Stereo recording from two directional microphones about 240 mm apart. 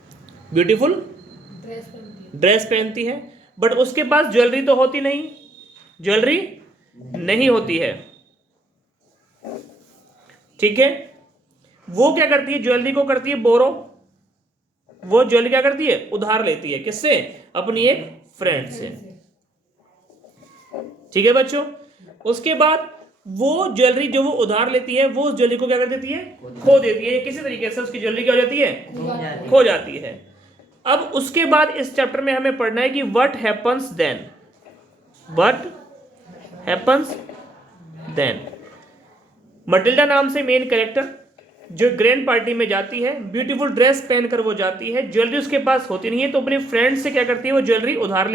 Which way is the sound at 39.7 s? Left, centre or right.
Centre.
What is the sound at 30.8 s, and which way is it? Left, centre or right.
A man's voice, centre.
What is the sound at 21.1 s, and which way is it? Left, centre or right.
Speech, centre.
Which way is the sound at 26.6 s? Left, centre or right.
Centre.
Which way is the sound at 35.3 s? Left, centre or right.
Centre.